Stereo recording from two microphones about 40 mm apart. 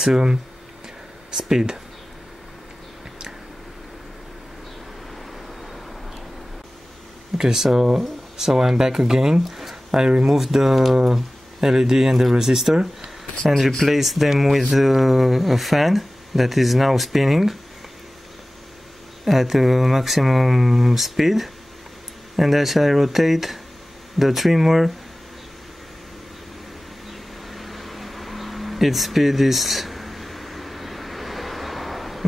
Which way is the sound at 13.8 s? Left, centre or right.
Centre.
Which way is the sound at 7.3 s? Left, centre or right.
Centre.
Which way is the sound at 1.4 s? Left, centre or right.
Centre.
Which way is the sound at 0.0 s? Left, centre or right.
Centre.